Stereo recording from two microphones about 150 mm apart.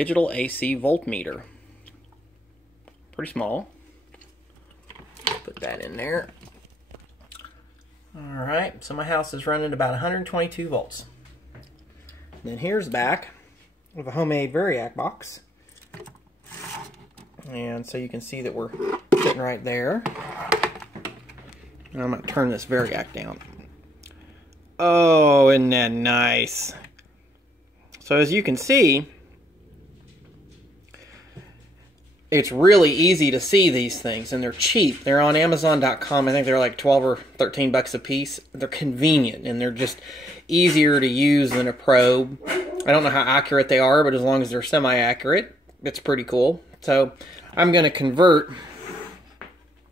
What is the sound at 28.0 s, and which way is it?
Speech, 20° right (ahead or behind).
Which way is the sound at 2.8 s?
5° left (ahead or behind).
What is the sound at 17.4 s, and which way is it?
Speech, 15° left (ahead or behind).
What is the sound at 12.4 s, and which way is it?
Speech, 20° left (ahead or behind).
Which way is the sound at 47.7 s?
35° right (ahead or behind).